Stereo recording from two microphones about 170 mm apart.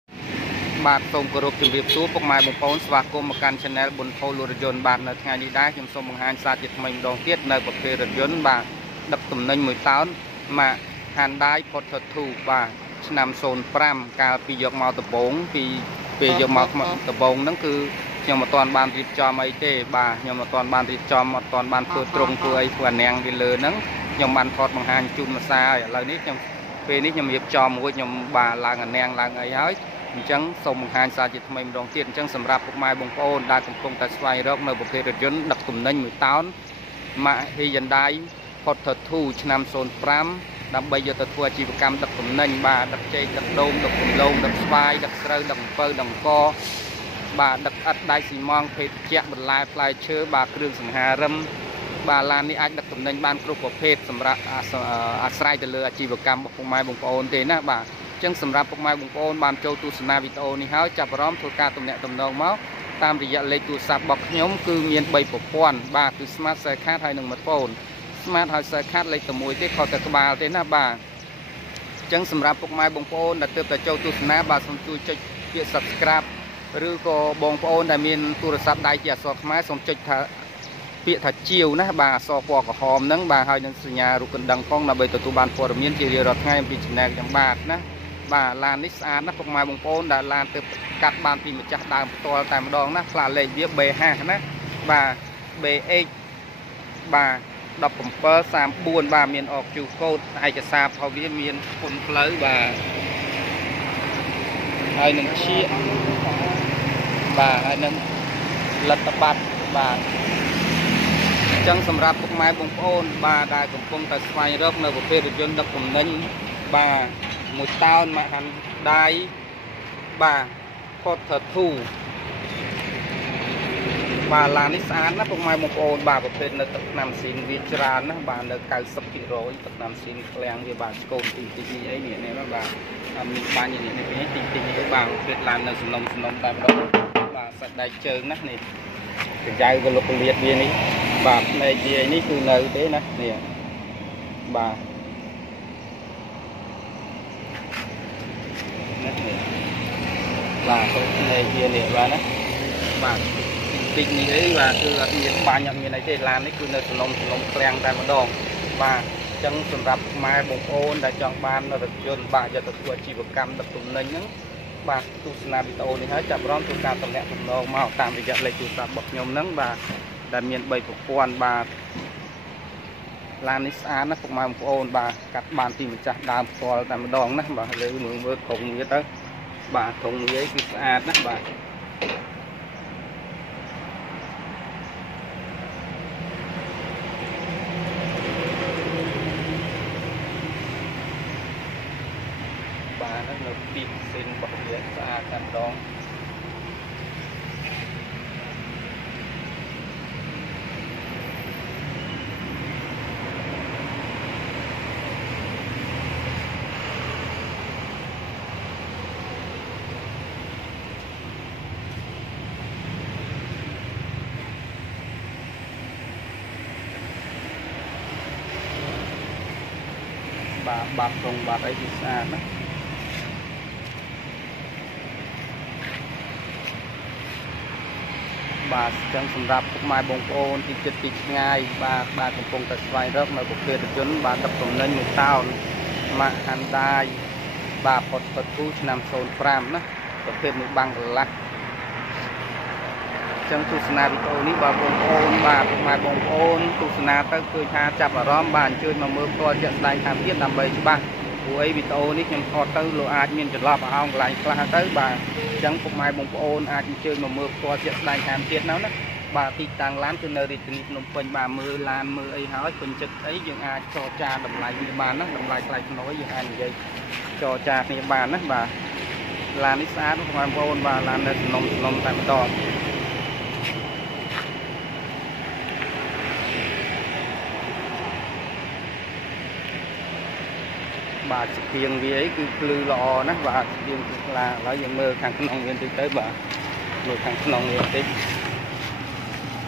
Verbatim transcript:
បាទសូមគោរពជំរាបសួរពុកម៉ែបងប្អូនស្វាគមន៍មកកាន់ Channel បុនផូលរថយន្តបាទនៅថ្ងៃនេះដែរខ្ញុំសូមបង្ហាញសារជាថ្មីម្ដងទៀតនៅប្រភេទរថយន្តបាទដឹកទំនិញមួយតោនម៉ាក Hyundai Porter ทู បាទឆ្នាំ ศูนย์ ห้า កាលពីយកមកដំបងពីពេលយកមកដំបងហ្នឹងគឺខ្ញុំមិនទាន់បានរៀបចំអីទេបាទខ្ញុំមិនទាន់បានរៀបចំមិនទាន់បានធ្វើត្រង់ធ្វើអីធ្វើអាណាំងវាលើហ្នឹងខ្ញុំបានថតបង្ហាញជូនមកសារហើយឥឡូវនេះខ្ញុំពេលនេះខ្ញុំរៀបចំមួយខ្ញុំបាទឡើងអាណាំងឡើងអីហើយអញ្ចឹងសូមបង្ហាញសារជាថ្មីម្ដងទៀតអញ្ចឹងសម្រាប់ពុកម៉ែបងប្អូនដែលកំពុងតែស្វែងរកនៅប្រភេទរថយន្តដឹកទំនិញមួយតោនម៉ាក Hyundai Porter ทู ឆ្នាំ ศูนย์ ห้า ដើម្បីយកទៅធ្វើអាជីវកម្មដឹកទំនិញបាទដឹកចេកដឹកដូងដឹកកំឡុងដឹកស្វាយដឹកស្រូវដឹកអំពៅដឹកអង្ករបាទដឹកឥដ្ឋដែកស៊ីម៉ងភេទជ្ជៈបន្លែផ្លែឈើបាទគ្រឿងសង្ហារិមបាទឡាននេះអាចដឹកទំនិញបានគ្រប់ប្រភេទសម្រាប់អាស្រ័យទៅលើអាជីវកម្មរបស់ពុកម៉ែបងប្អូនទេណាបាទអញ្ចឹងសម្រាប់ពុកម៉ែបងប្អូនបានចូលទស្សនាវីដេអូនេះហើយចាប់អារម្មណ៍ធ្វើការទំនាក់ទំនងមកតាមរយៈលេខទូរស័ព្ទរបស់ខ្ញុំគឺមានបីប្រព័ន្ធបាទគឺ Smart Cell Card ហើយនិង Smartphone Smart ហើយ Cell Card លេខតែមួយទេខុសតែក្បាលទេណាបាទអញ្ចឹងសម្រាប់ពុកម៉ែបងប្អូនដែលទើបតែចូលទស្សនាបាទសូមជួយចុចពាក្យ Subscribe ឬក៏បងប្អូនដែលមានទូរស័ព្ទដៃជាអក្សរខ្មែរសូមចុចថាពាក្យថាជាវណាបាទអក្សរពណ៌ក្រហមហ្នឹងបាទហើយនឹងសញ្ញារូបកណ្ដឹងផងដើម្បីទទួលបានព័ត៌មានជារៀងរាល់ថ្ងៃអំពី Channel ខ្ញុំបាទណាបាទឡាននេះស្អាតណាស់ពុកម៉ែបងប្អូនដែលឡានទើបកាត់បានពីម្ចាស់ដើមផ្ទាល់តែម្ដងណាផ្លាកលេខវា B ห้า ណាបាទ B X បាទដប់bảy សាមបួនបាទមានអកជូកូដឯកសាររបស់វាមានពុនផ្លូវបាទហើយនឹងឈៀកបាទហើយនឹងលទ្ធបត្តិបាទអញ្ចឹងសម្រាប់ពុកម៉ែបងប្អូនបាទដែលកំពុងតែស្វែងរកនៅប្រភេទរថយន្តដឹកទំនិញបាទមួយតោនម៉ាក Hyundai បាទ Porter ทู បាទឡាននេះស្អាតណាស់ពុកម៉ែបងប្អូនបាទប្រភេទនៅទឹកថ្នាំស៊ីនវាច្រើនណាស់បាទនៅ 九十ភាគរយ ទឹកថ្នាំស៊ីនឃ្លាំងវាបាទស្កូនទីទីនេះអីនេះនេះបាទអត់មានបាញ់នេះនេះទីទីនេះបាទប្រភេទឡាននៅសំណុំសំណុំតែម្ដងបាទសាច់ដៃជើងណានេះកញ្ចៅក៏លុកលៀតវានេះបាទផ្នែកវានេះគឺនៅទេណានេះបាទនេះបាទផ្នែកវានេះបាទណាបាទតិចនេះអីបាទគឺអត់មានបាញ់អត់មានអីទេឡាននេះគឺនៅសំណុំសំណុំឃ្លាំងតែម្ដងបាទអញ្ចឹងសម្រាប់ម៉ែបងប្អូនដែលចង់បានរថយន្តបាទយកទៅធ្វើអាជីវកម្មដឹកទំនិញហ្នឹងបាទទស្សនាវីដេអូនេះហើយចាប់អារម្មណ៍ធ្វើការទំនាក់ទំនងមកតាមរយៈលេខទូរស័ព្ទរបស់ខ្ញុំហ្នឹងបាទដែលមានបីប្រព័ន្ធបាទឡាននេះស្អាតណាស់ពុកម៉ែបងប្អូនបាទកាត់បានពីម្ចាស់ដើមផ្ទាល់តែម្ដងណាបាទលើមើលមើលក្រុមវាទៅបាទក្រុមវាគឺស្អាតណាស់បាទបាទនៅពីសិនរបស់វាស្អាតតែម្ដងបាទបាត់ត្រង់បាត់អីគឺស្អាតណាបាទអញ្ចឹងសម្រាប់ពុកម៉ែបងប្អូនទីចិត្តទីឆ្ងាយបាទបាទកំពុងតែស្វែងរកនៅប្រភេទរថយន្តបាទដឹកទំនិញមួយតោនម៉ាក Hyundai បាទ Porter ทู ឆ្នាំ ศูนย์ ห้า ណាប្រភេទមួយបាំងកន្លះអញ្ចឹងទស្សនាវីដេអូនេះបាទបងប្អូនបាទពុកម៉ែបងប្អូនទស្សនាទៅឃើញថាចាប់អារម្មណ៍បាទអញ្ជើញមកមើលផ្ទាល់ជាក់ស្ដែងតាមទៀតដើម្បីច្បាស់ព្រោះអីវីដេអូនេះខ្ញុំថតទៅលោកអាចមានចន្លោះប្រហោងកន្លែងខ្លះទៅបាទអញ្ចឹងពុកម៉ែបងប្អូនអាចអញ្ជើញមកមើលផ្ទាល់ជាក់ស្ដែងតាមទៀតណាណាបាទទីតាំងឡានគឺនៅរាជធានីភ្នំពេញបាទមើលឡានមើលអីហើយពេញចិត្តអីយើងអាចចរចាតម្លៃវាបានណាតម្លៃថ្លៃថ្នូរយើងអាចនិយាយចរចាគ្នាបានណាបាទឡាននេះស្អាតពុកម៉ែបងប្អូនបាទឡាននៅសំណុំសំណុំតែម្ដងបាទស្ទៀងវាអីគឺភ្លឺល្អណាស់បាទស្ទៀងគឺខ្លាំងឥឡូវយើងមើលខាងក្នុងវាតិចទៅបាទមើលខាងក្នុងវាតិច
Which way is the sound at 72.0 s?
25° left (ahead or behind).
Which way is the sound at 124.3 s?
20° left (ahead or behind).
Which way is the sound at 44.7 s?
25° left (ahead or behind).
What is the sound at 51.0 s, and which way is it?
Speech, 10° left (ahead or behind).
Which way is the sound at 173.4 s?
15° left (ahead or behind).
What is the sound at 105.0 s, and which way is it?
Speech, 40° left (ahead or behind).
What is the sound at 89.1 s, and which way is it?
Speech, 20° left (ahead or behind).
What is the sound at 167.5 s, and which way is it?
Speech, 5° left (ahead or behind).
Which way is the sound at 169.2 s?
10° left (ahead or behind).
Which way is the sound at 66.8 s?
25° left (ahead or behind).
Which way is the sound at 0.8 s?
25° left (ahead or behind).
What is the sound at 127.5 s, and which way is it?
Speech, 15° left (ahead or behind).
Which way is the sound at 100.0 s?
5° left (ahead or behind).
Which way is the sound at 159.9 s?
20° left (ahead or behind).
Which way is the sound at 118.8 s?
25° left (ahead or behind).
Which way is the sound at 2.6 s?
20° left (ahead or behind).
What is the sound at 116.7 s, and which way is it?
Speech, 40° left (ahead or behind).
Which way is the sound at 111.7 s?
25° left (ahead or behind).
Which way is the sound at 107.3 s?
35° left (ahead or behind).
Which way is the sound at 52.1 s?
25° left (ahead or behind).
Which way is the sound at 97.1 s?
15° left (ahead or behind).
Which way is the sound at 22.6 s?
20° left (ahead or behind).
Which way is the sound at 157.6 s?
20° left (ahead or behind).